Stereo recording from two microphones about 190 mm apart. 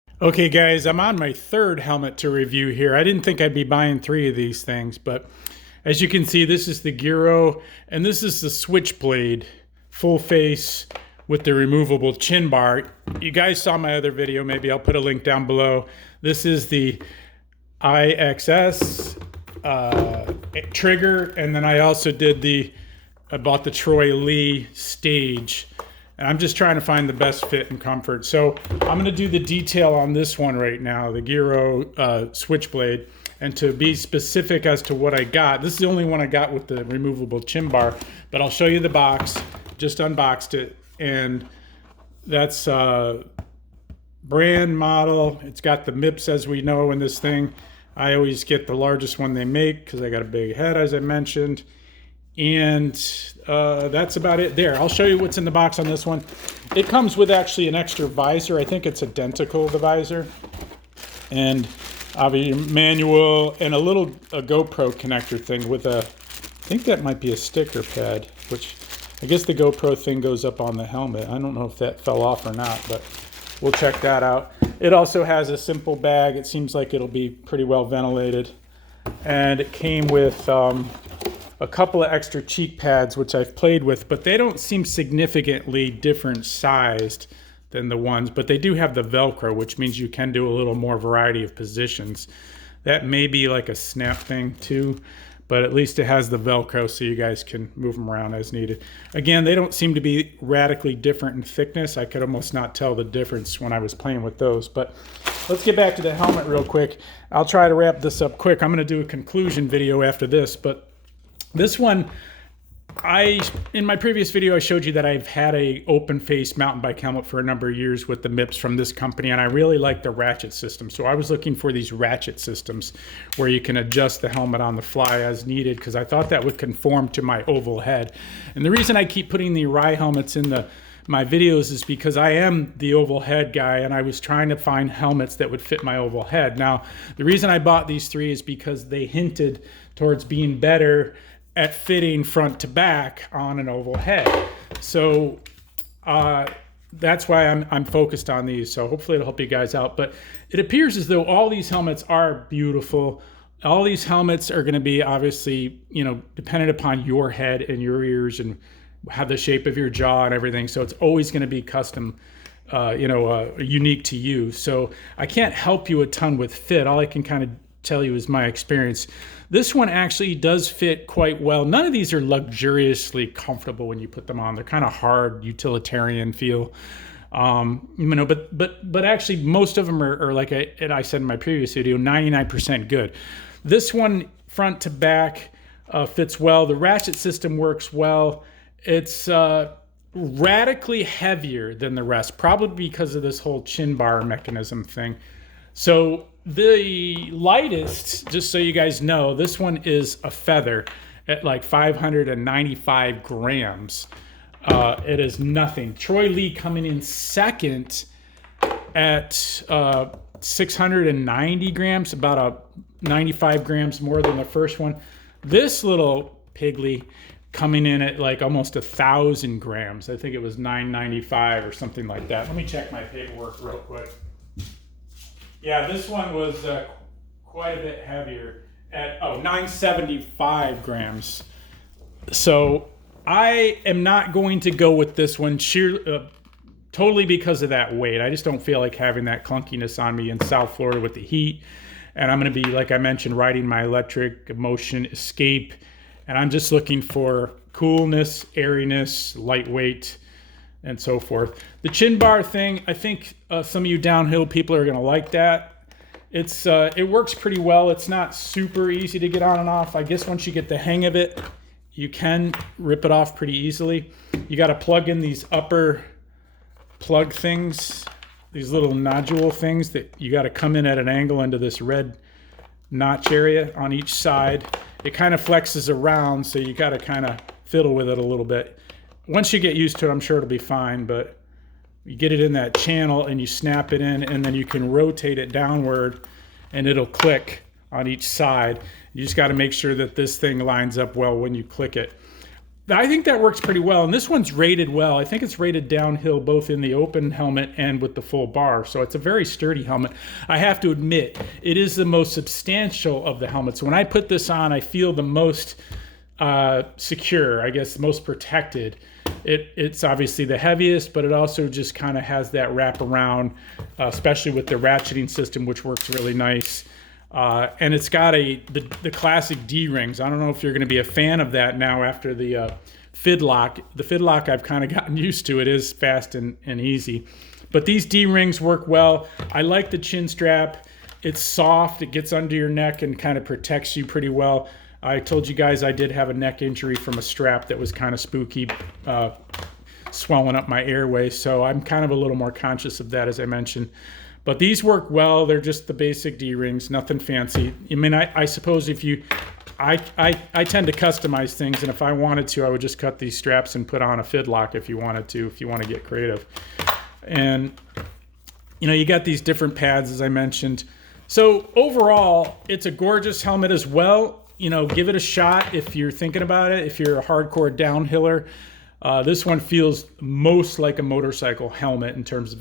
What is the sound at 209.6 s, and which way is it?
Speech, 50° left (ahead or behind).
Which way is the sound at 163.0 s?
50° left (ahead or behind).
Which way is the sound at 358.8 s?
50° left (ahead or behind).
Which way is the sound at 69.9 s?
30° left (ahead or behind).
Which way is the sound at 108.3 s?
45° left (ahead or behind).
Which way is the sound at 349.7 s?
50° left (ahead or behind).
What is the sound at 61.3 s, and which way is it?
Speech, 35° left (ahead or behind).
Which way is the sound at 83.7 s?
50° left (ahead or behind).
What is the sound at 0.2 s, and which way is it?
A man's voice, 35° left (ahead or behind).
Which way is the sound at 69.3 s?
30° left (ahead or behind).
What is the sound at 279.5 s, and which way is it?
Speech, 50° left (ahead or behind).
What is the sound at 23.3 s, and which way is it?
Speech, 45° left (ahead or behind).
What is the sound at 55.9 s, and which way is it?
Speech, 20° left (ahead or behind).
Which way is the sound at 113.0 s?
50° left (ahead or behind).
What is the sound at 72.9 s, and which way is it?
Speech, 10° left (ahead or behind).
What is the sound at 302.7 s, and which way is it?
Speech, 50° left (ahead or behind).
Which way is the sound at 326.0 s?
50° left (ahead or behind).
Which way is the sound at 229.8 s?
45° left (ahead or behind).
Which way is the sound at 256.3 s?
50° left (ahead or behind).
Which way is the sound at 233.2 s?
50° left (ahead or behind).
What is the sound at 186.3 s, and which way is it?
Speech, 50° left (ahead or behind).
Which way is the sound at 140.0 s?
50° left (ahead or behind).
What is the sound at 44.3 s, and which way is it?
Speech, 45° left (ahead or behind).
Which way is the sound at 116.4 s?
50° left (ahead or behind).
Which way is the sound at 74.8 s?
10° left (ahead or behind).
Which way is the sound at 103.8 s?
25° left (ahead or behind).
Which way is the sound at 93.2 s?
50° left (ahead or behind).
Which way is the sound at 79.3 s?
10° left (ahead or behind).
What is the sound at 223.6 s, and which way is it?
Speech, 25° left (ahead or behind).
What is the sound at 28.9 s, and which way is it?
Speech, 35° left (ahead or behind).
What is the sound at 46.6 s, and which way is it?
Speech, 45° left (ahead or behind).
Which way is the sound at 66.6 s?
35° left (ahead or behind).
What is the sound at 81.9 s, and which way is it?
Speech, 15° left (ahead or behind).